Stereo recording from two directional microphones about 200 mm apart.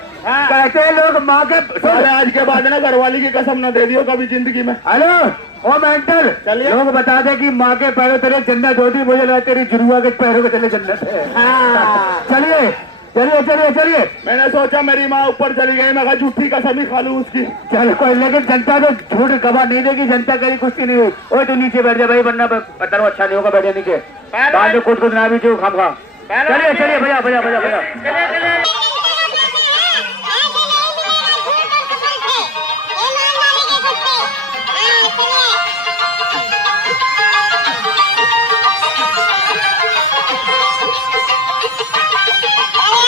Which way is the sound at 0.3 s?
15° left (ahead or behind).